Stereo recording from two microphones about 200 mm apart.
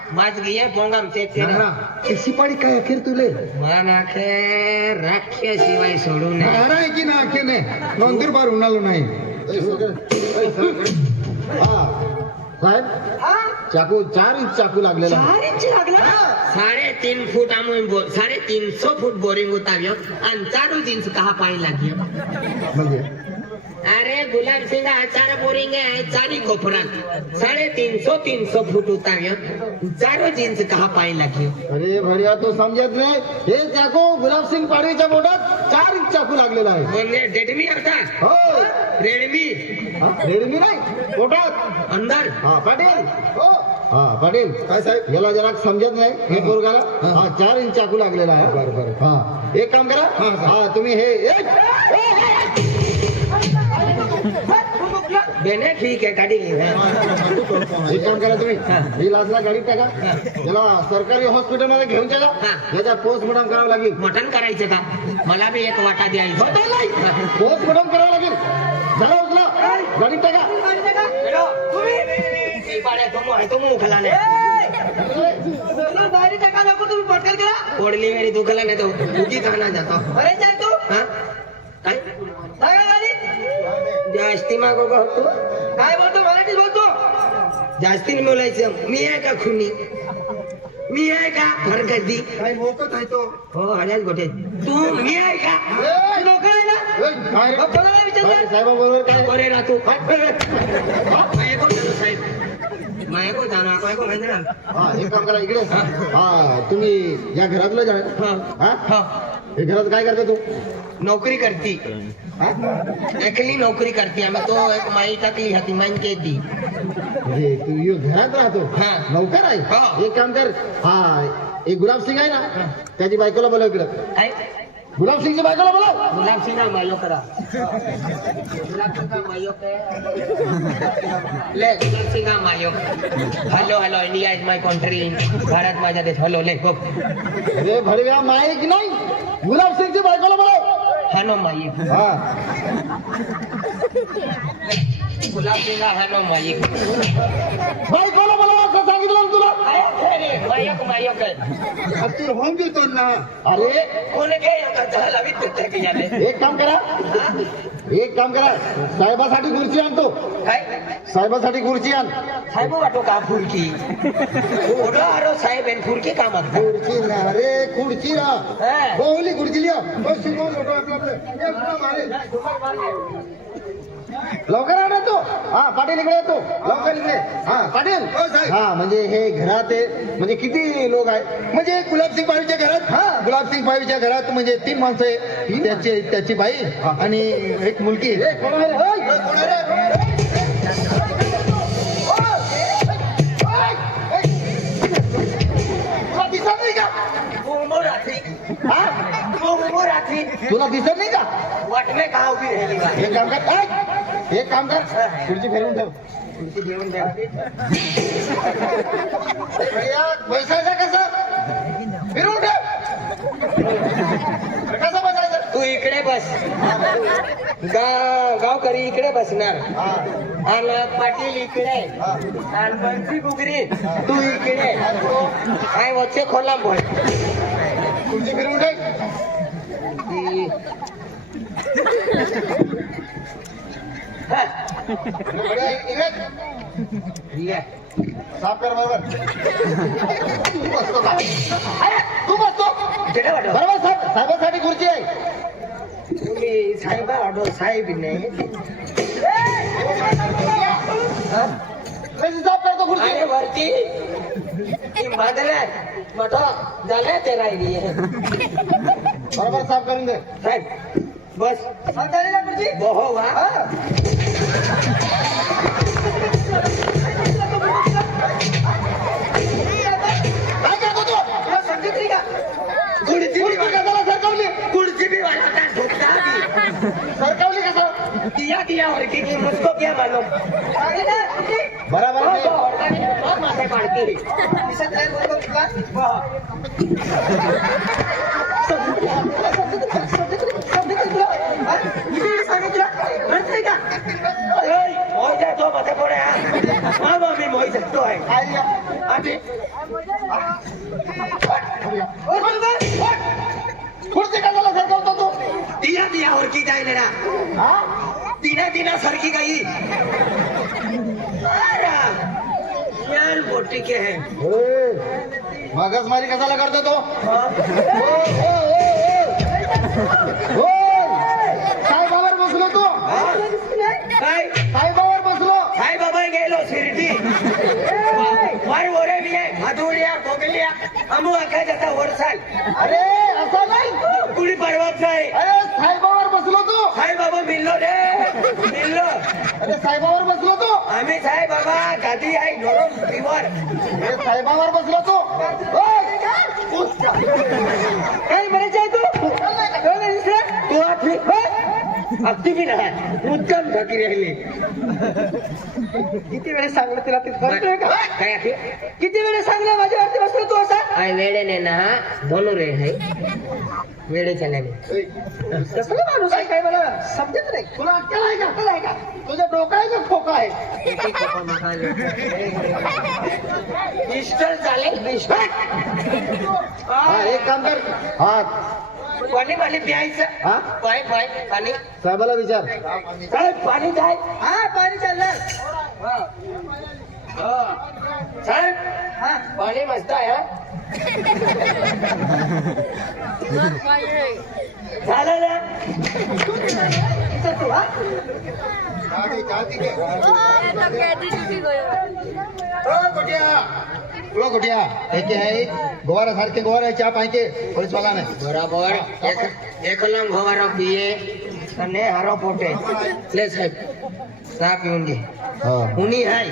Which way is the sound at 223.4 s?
35° right (ahead or behind).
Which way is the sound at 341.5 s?
45° right (ahead or behind).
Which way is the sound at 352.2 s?
40° right (ahead or behind).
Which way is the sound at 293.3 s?
35° right (ahead or behind).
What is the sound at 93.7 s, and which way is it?
A man's voice, 35° right (ahead or behind).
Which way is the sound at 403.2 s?
40° right (ahead or behind).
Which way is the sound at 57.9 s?
30° right (ahead or behind).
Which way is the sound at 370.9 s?
Centre (ahead or behind).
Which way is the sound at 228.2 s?
35° right (ahead or behind).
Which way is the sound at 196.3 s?
35° right (ahead or behind).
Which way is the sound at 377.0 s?
40° right (ahead or behind).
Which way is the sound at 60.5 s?
35° right (ahead or behind).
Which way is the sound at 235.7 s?
40° right (ahead or behind).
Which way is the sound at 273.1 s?
40° right (ahead or behind).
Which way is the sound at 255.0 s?
40° right (ahead or behind).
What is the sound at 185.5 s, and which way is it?
Speech, 35° right (ahead or behind).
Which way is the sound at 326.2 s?
35° right (ahead or behind).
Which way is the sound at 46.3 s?
35° right (ahead or behind).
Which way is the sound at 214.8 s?
35° right (ahead or behind).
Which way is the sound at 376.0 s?
45° right (ahead or behind).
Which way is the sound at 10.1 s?
35° right (ahead or behind).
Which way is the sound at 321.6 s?
40° right (ahead or behind).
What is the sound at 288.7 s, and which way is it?
Speech, 35° right (ahead or behind).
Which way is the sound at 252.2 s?
35° right (ahead or behind).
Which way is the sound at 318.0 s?
40° right (ahead or behind).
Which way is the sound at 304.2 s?
35° right (ahead or behind).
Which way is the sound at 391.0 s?
45° right (ahead or behind).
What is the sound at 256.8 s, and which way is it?
Speech, 40° right (ahead or behind).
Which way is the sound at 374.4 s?
40° right (ahead or behind).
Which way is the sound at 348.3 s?
40° right (ahead or behind).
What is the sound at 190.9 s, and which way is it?
Music, 35° right (ahead or behind).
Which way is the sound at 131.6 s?
35° right (ahead or behind).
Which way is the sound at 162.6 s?
40° right (ahead or behind).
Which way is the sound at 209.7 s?
35° right (ahead or behind).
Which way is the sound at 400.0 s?
60° right (ahead or behind).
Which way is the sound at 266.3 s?
35° right (ahead or behind).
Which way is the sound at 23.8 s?
35° right (ahead or behind).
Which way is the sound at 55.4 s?
35° right (ahead or behind).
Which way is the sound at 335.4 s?
40° right (ahead or behind).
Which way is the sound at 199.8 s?
40° right (ahead or behind).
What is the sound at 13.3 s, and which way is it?
A man's voice, 35° right (ahead or behind).